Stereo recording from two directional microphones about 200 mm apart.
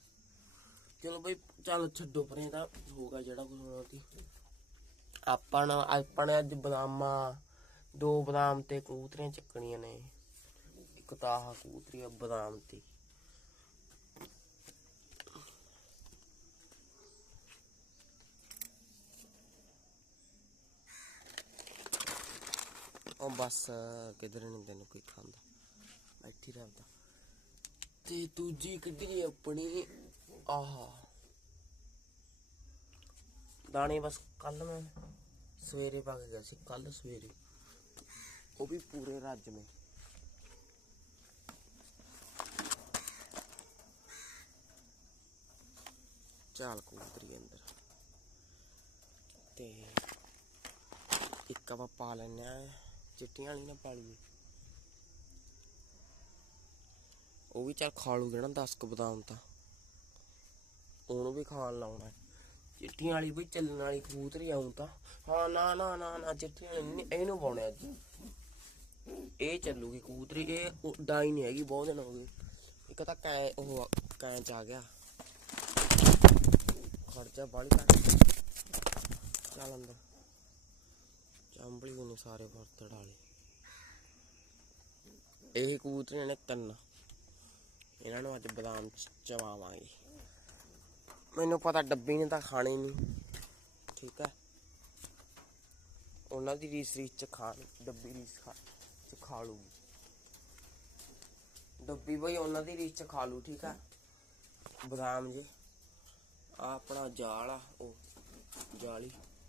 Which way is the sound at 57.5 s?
40° right (ahead or behind).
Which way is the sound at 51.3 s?
20° right (ahead or behind).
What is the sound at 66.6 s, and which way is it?
Speech, 20° right (ahead or behind).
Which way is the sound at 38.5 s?
15° right (ahead or behind).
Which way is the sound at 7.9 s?
5° left (ahead or behind).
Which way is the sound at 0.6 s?
15° right (ahead or behind).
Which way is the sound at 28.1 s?
25° right (ahead or behind).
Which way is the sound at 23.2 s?
20° right (ahead or behind).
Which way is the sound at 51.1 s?
30° right (ahead or behind).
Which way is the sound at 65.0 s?
40° right (ahead or behind).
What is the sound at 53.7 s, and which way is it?
Speech, 35° right (ahead or behind).